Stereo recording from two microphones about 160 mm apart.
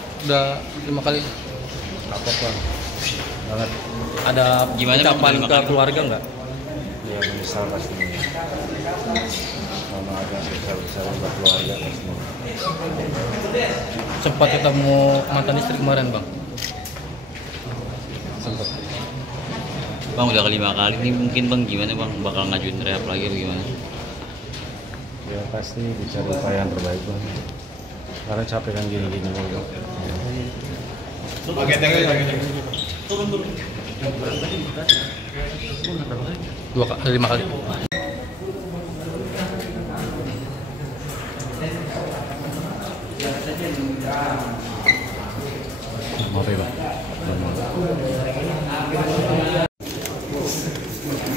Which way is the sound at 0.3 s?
15° right (ahead or behind).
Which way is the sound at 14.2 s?
35° left (ahead or behind).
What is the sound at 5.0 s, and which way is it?
A man's voice, 40° left (ahead or behind).